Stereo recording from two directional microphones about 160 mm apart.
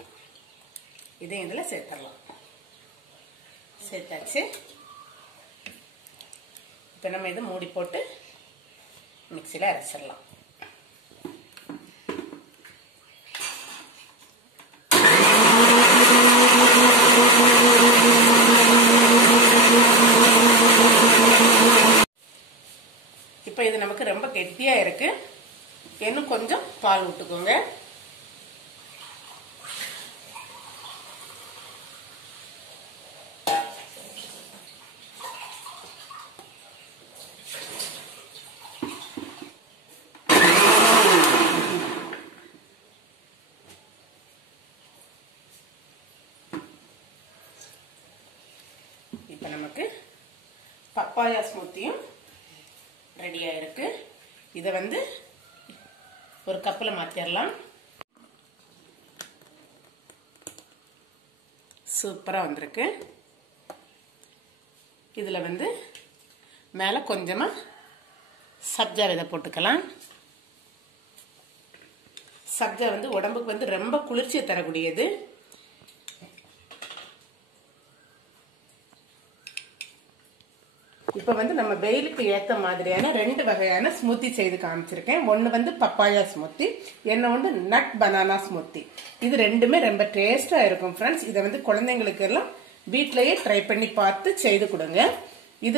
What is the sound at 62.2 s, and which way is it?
A woman's voice, 35° left (ahead or behind).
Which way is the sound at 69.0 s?
25° left (ahead or behind).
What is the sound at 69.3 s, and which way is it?
A woman's voice, 10° left (ahead or behind).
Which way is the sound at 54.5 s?
55° left (ahead or behind).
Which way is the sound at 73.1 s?
35° left (ahead or behind).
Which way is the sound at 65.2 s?
30° left (ahead or behind).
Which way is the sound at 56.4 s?
45° left (ahead or behind).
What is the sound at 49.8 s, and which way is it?
Speech, 55° left (ahead or behind).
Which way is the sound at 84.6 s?
30° right (ahead or behind).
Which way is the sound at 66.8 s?
30° left (ahead or behind).